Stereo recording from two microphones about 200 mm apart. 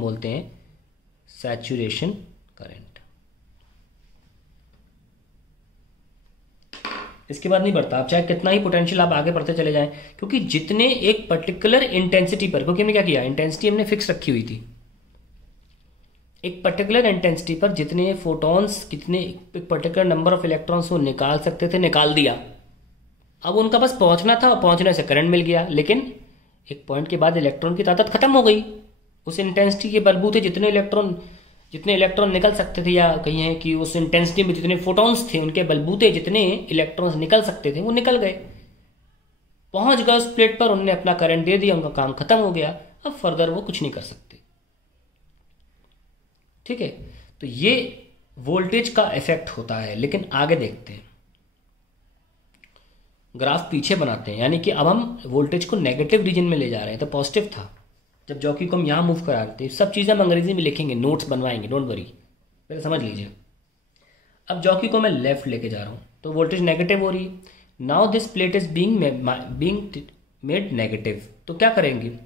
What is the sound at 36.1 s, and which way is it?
Speech, 40° left (ahead or behind).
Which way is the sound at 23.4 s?
45° left (ahead or behind).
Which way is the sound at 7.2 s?
35° left (ahead or behind).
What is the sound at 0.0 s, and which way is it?
Speech, 45° left (ahead or behind).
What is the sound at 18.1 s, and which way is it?
Speech, 40° left (ahead or behind).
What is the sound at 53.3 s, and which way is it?
Speech, 35° left (ahead or behind).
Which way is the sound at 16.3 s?
40° left (ahead or behind).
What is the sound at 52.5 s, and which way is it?
Finger snapping, 40° left (ahead or behind).